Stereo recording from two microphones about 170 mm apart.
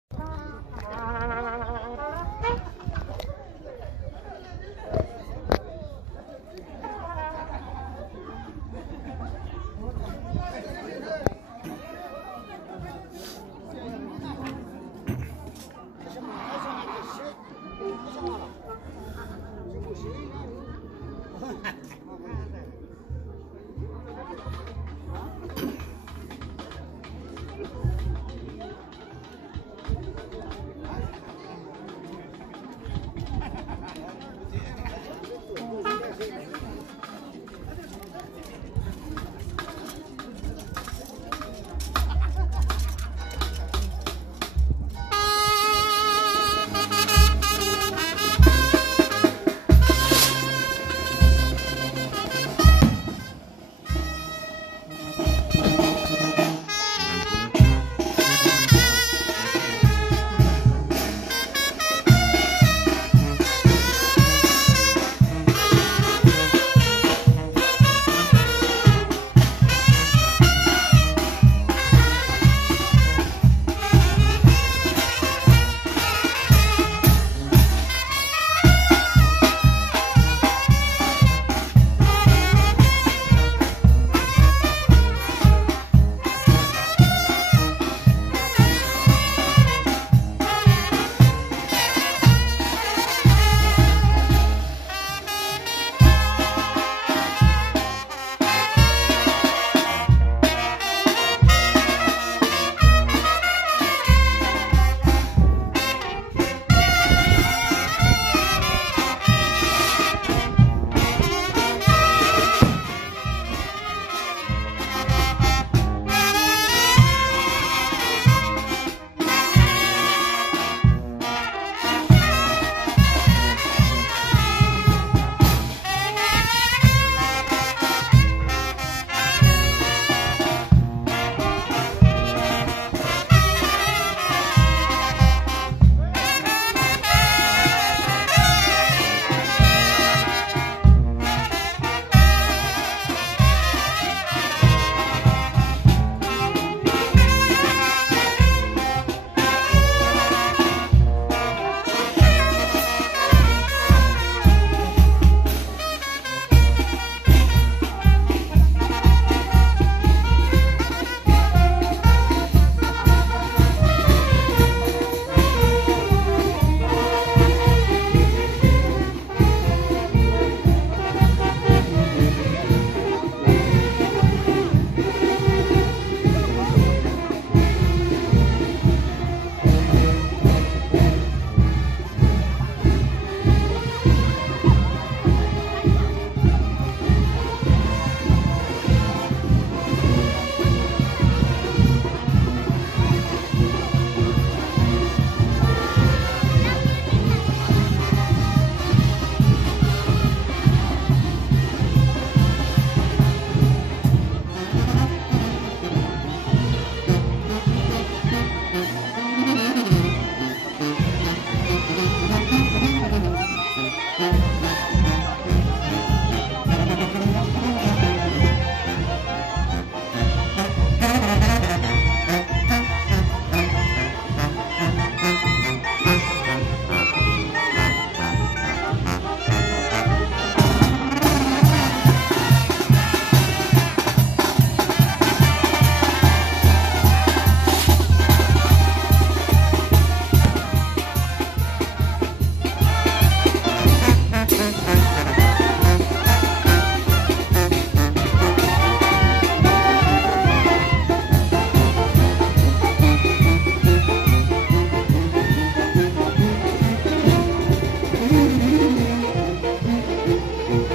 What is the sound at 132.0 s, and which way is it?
Music, 5° left (ahead or behind).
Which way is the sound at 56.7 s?
10° right (ahead or behind).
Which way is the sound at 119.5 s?
10° right (ahead or behind).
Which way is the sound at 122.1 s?
10° right (ahead or behind).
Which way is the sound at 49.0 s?
25° right (ahead or behind).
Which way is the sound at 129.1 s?
10° right (ahead or behind).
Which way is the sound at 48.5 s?
25° right (ahead or behind).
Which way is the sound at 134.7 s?
5° right (ahead or behind).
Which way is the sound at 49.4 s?
15° right (ahead or behind).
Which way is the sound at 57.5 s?
5° left (ahead or behind).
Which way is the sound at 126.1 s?
5° right (ahead or behind).